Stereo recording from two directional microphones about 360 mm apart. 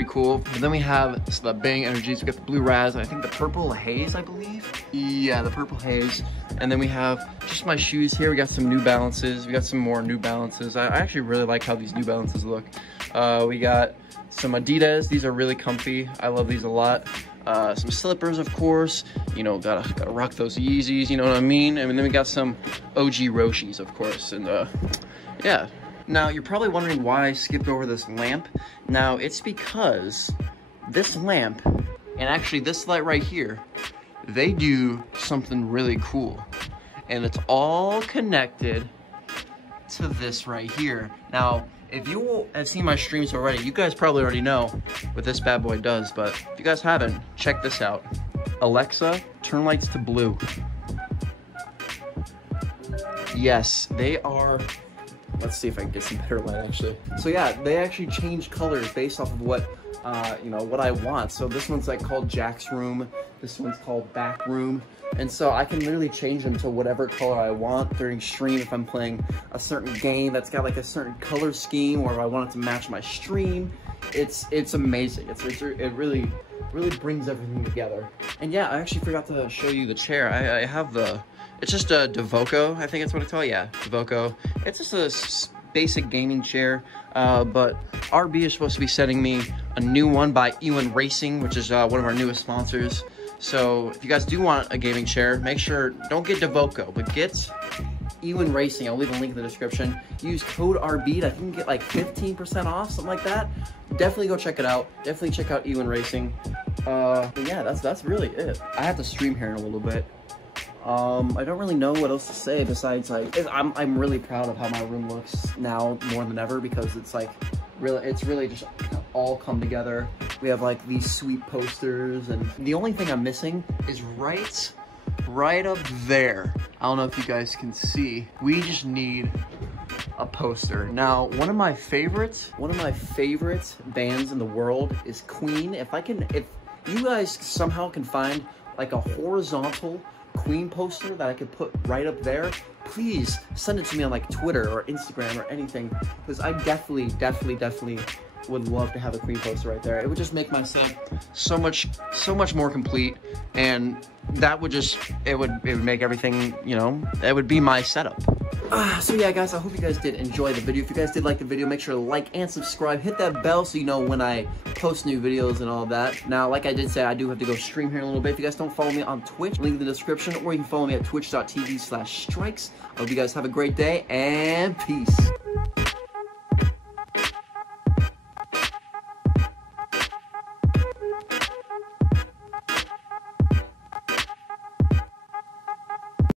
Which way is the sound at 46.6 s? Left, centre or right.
Centre.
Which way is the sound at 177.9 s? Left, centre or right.
Centre.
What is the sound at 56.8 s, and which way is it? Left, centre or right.
Speech, centre.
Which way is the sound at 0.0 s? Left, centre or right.
Centre.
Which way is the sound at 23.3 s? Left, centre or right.
Centre.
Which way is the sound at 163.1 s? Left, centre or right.
Centre.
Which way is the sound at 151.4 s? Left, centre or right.
Centre.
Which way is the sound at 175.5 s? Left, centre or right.
Centre.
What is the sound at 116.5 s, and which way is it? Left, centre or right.
Speech, centre.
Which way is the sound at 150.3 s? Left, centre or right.
Centre.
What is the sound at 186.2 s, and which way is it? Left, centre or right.
Music, centre.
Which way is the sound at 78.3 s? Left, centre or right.
Centre.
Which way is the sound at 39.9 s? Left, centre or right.
Centre.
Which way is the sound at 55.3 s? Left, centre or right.
Centre.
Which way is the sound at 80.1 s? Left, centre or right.
Centre.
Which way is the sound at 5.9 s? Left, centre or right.
Centre.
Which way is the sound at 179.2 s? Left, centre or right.
Centre.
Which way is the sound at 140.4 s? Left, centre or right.
Centre.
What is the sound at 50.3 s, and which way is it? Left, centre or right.
Music, centre.